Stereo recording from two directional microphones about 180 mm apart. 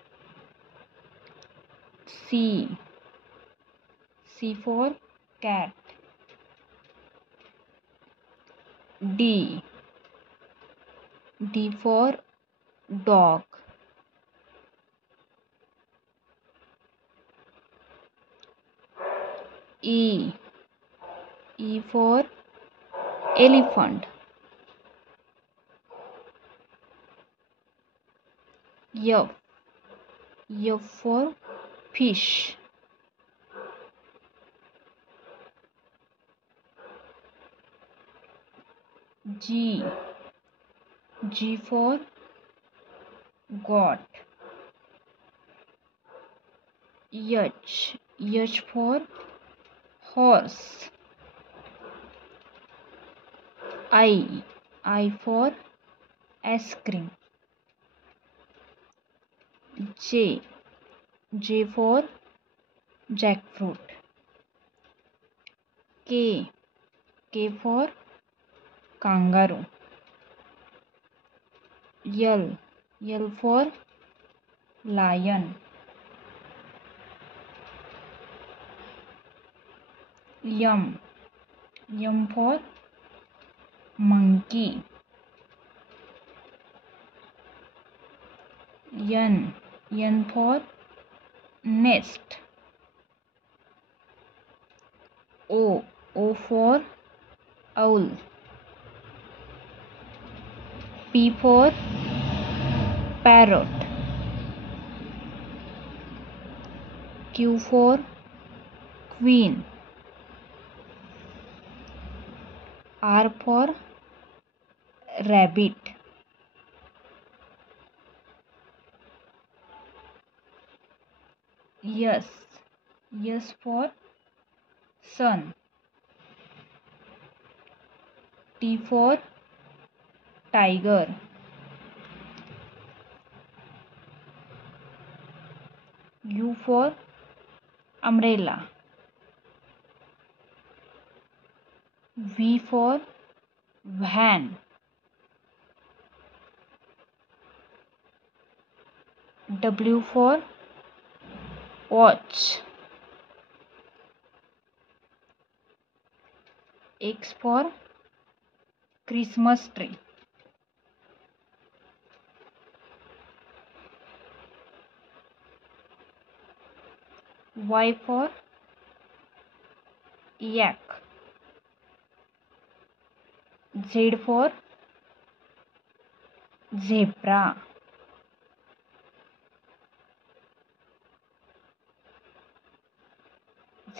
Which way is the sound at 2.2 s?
55° right (ahead or behind).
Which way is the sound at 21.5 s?
50° right (ahead or behind).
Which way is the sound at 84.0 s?
60° right (ahead or behind).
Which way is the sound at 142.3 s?
35° right (ahead or behind).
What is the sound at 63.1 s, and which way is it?
Speech, 50° right (ahead or behind).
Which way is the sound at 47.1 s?
60° right (ahead or behind).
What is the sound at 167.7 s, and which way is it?
A woman's voice, 30° right (ahead or behind).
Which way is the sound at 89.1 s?
55° right (ahead or behind).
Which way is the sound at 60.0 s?
50° right (ahead or behind).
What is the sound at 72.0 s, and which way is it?
Speech, 50° right (ahead or behind).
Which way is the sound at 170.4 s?
25° right (ahead or behind).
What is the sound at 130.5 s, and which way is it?
Speech, 45° right (ahead or behind).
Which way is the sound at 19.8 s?
50° right (ahead or behind).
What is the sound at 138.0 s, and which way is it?
A woman's voice, 30° right (ahead or behind).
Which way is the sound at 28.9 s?
50° right (ahead or behind).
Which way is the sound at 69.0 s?
50° right (ahead or behind).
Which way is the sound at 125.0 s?
55° right (ahead or behind).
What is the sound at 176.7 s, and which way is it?
A woman's voice, 25° right (ahead or behind).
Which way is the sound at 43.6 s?
55° right (ahead or behind).